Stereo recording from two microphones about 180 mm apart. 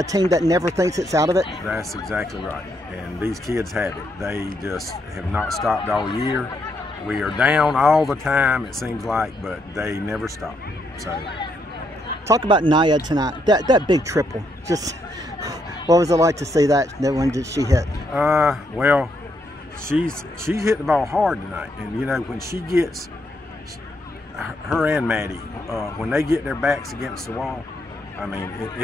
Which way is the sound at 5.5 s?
Centre (ahead or behind).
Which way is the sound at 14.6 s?
20° right (ahead or behind).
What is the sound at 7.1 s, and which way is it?
Speech, centre (ahead or behind).